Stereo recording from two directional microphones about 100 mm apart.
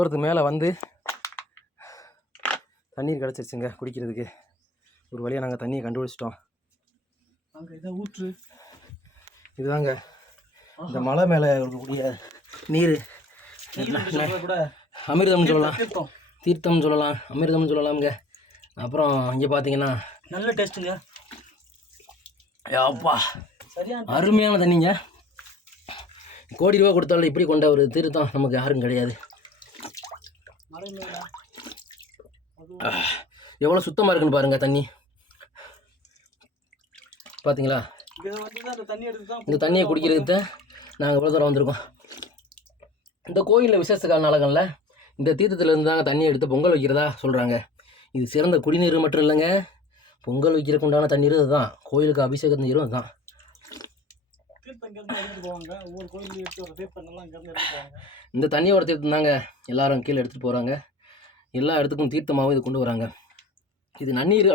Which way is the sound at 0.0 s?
20° left (ahead or behind).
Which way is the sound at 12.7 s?
20° left (ahead or behind).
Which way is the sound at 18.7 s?
90° left.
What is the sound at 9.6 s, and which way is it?
Speech, 35° left (ahead or behind).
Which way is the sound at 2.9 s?
30° left (ahead or behind).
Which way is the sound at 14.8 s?
60° left (ahead or behind).